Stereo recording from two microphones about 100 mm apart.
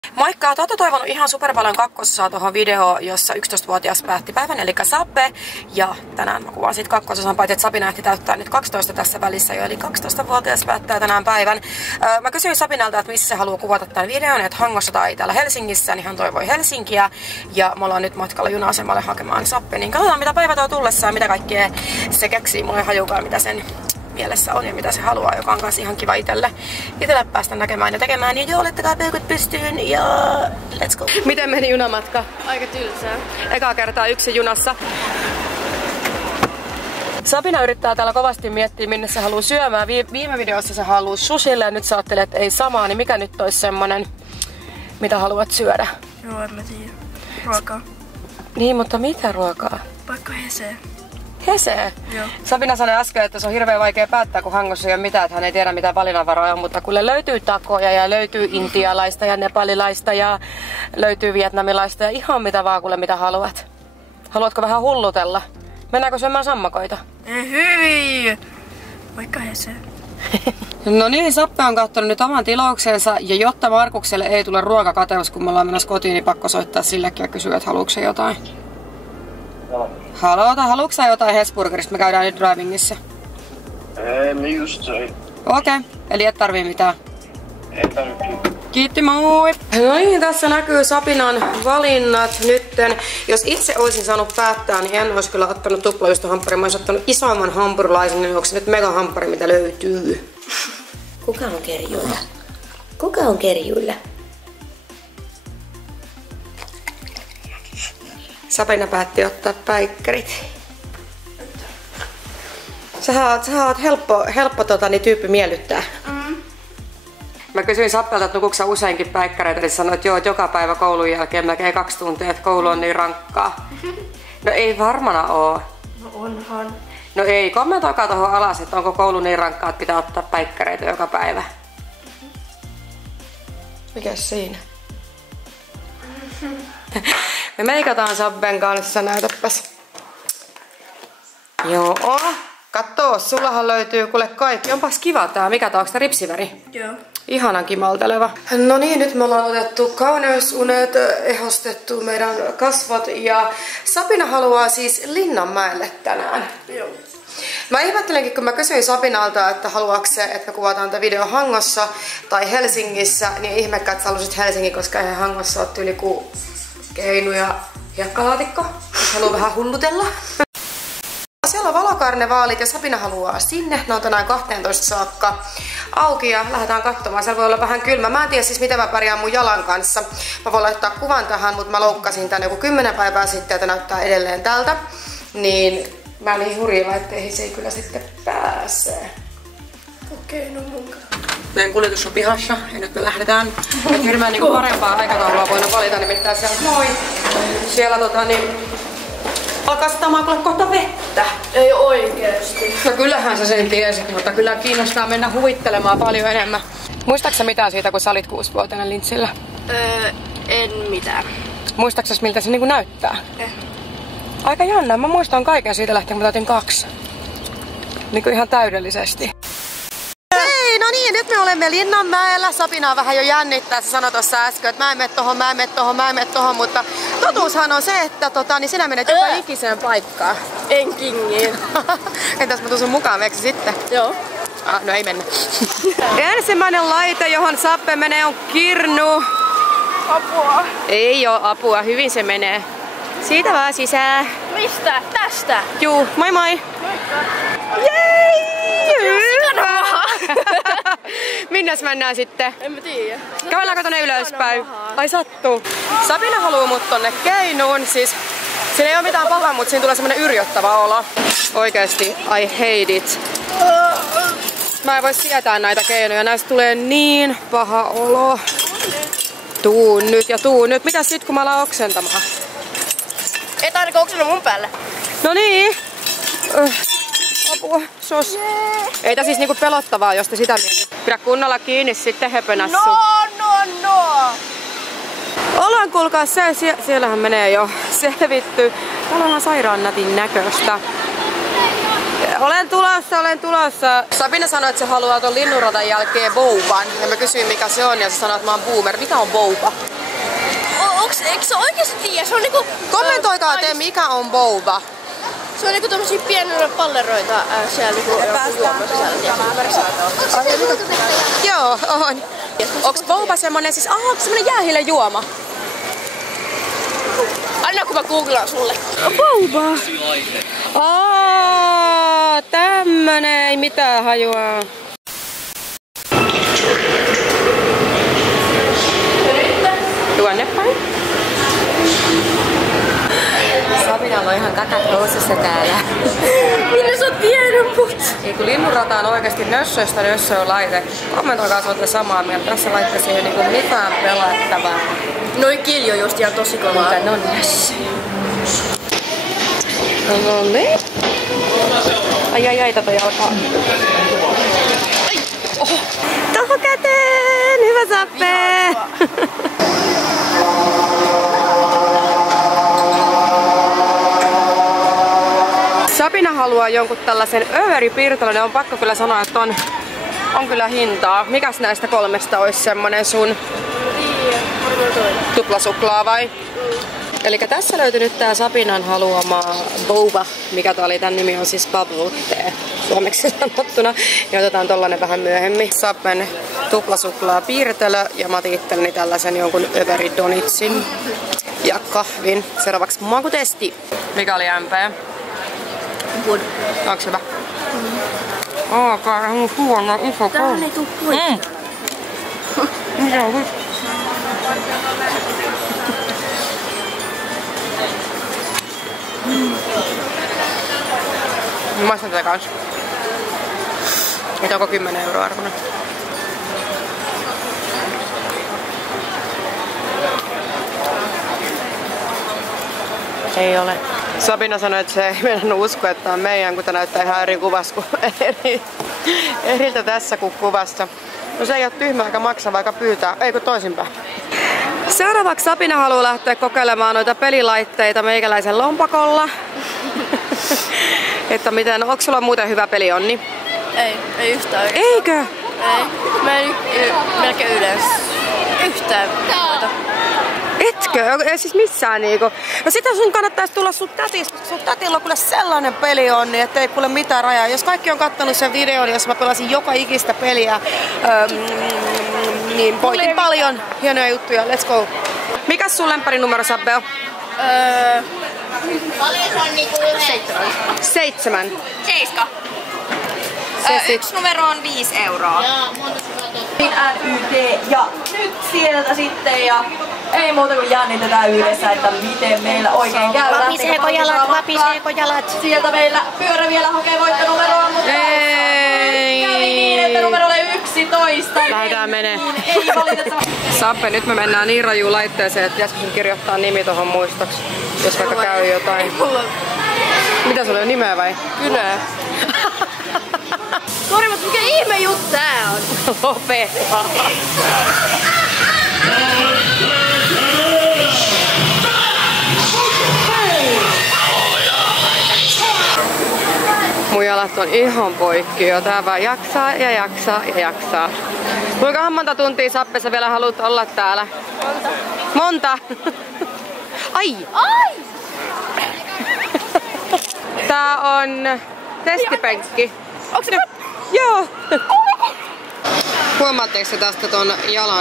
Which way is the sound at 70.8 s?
Centre (ahead or behind).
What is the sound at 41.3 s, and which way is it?
Speech, 20° right (ahead or behind).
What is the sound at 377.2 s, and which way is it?
Speech, 10° left (ahead or behind).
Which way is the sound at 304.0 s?
Centre (ahead or behind).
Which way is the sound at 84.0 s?
Centre (ahead or behind).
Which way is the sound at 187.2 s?
Centre (ahead or behind).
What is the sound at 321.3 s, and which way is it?
Speech, 15° left (ahead or behind).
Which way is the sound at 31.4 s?
15° left (ahead or behind).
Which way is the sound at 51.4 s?
20° right (ahead or behind).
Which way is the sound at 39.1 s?
Centre (ahead or behind).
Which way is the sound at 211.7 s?
10° left (ahead or behind).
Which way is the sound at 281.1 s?
Centre (ahead or behind).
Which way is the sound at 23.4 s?
Centre (ahead or behind).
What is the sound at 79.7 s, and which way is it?
Speech, centre (ahead or behind).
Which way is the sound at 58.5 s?
Centre (ahead or behind).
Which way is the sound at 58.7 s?
20° right (ahead or behind).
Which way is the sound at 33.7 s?
15° left (ahead or behind).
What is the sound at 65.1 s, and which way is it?
A woman's voice, 20° right (ahead or behind).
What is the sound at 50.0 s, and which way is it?
Music, centre (ahead or behind).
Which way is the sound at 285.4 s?
Centre (ahead or behind).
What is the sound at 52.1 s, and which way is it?
Speech, 5° right (ahead or behind).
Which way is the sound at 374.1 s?
Centre (ahead or behind).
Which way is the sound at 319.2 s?
5° left (ahead or behind).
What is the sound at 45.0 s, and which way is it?
A woman's voice, 15° right (ahead or behind).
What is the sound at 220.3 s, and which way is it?
Speech, centre (ahead or behind).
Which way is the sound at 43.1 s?
15° right (ahead or behind).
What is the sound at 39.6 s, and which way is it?
Speech, 15° right (ahead or behind).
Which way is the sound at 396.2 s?
5° right (ahead or behind).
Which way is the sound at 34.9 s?
Centre (ahead or behind).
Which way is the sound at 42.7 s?
Centre (ahead or behind).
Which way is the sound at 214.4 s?
10° left (ahead or behind).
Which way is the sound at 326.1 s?
Centre (ahead or behind).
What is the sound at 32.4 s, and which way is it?
Speech, centre (ahead or behind).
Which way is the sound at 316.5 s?
5° left (ahead or behind).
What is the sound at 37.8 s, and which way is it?
A woman's voice, 15° right (ahead or behind).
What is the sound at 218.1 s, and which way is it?
Speech, 10° left (ahead or behind).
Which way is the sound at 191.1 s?
Centre (ahead or behind).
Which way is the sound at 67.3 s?
Centre (ahead or behind).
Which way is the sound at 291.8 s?
Centre (ahead or behind).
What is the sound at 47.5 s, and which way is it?
A woman's voice, 20° right (ahead or behind).